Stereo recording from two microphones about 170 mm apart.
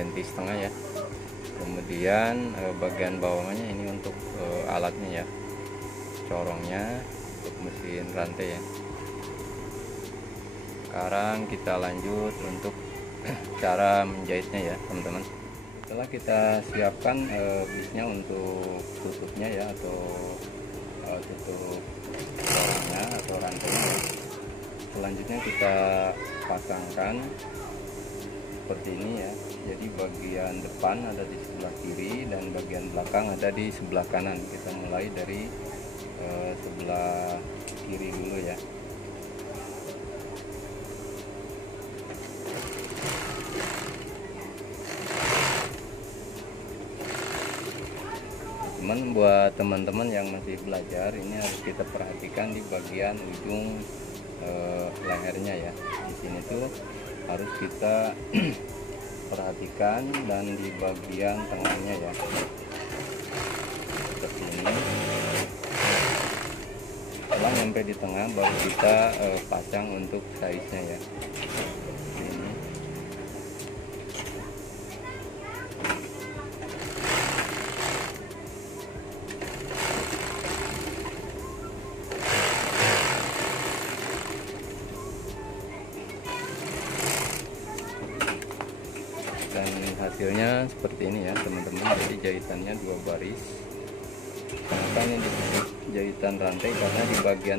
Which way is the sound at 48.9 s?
75° left (ahead or behind).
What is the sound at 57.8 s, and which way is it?
Speech, 45° left (ahead or behind).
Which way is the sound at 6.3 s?
Centre (ahead or behind).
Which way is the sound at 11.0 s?
Centre (ahead or behind).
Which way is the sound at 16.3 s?
70° left (ahead or behind).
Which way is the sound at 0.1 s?
Centre (ahead or behind).